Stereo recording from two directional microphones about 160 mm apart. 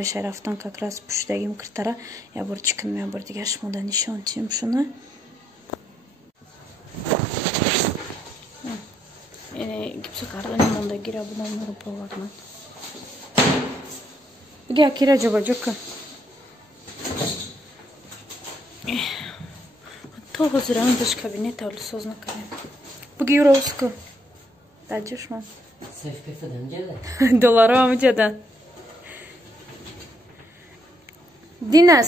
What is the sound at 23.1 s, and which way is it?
A woman's voice, 15° right (ahead or behind).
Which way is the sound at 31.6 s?
25° right (ahead or behind).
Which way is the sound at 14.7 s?
30° right (ahead or behind).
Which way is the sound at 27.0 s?
20° right (ahead or behind).